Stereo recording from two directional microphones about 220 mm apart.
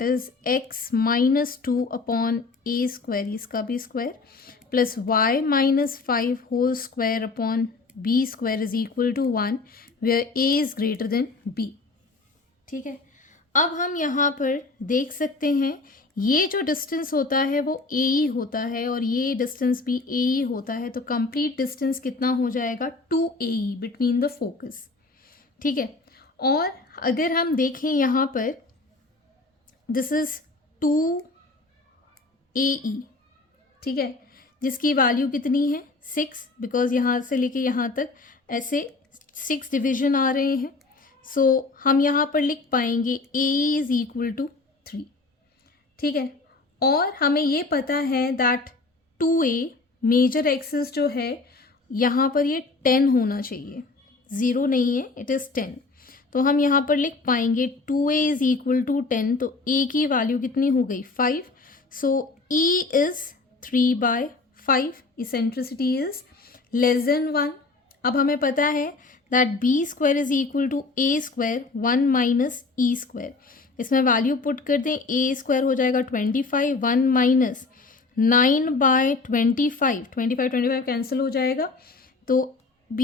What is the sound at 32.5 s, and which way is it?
Speech, 40° left (ahead or behind).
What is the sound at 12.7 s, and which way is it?
A woman's voice, 35° left (ahead or behind).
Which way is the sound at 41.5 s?
40° left (ahead or behind).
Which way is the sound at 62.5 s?
35° left (ahead or behind).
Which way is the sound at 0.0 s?
40° left (ahead or behind).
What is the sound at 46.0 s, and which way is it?
A woman's voice, 45° left (ahead or behind).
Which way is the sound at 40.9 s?
40° left (ahead or behind).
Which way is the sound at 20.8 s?
40° left (ahead or behind).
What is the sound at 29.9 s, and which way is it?
A woman's voice, 40° left (ahead or behind).